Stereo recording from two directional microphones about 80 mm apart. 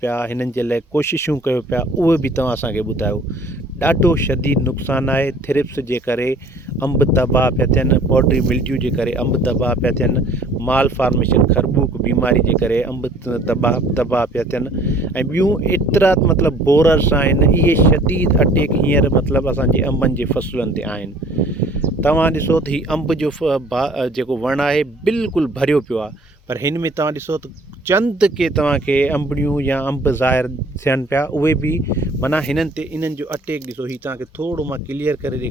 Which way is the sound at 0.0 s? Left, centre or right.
Left.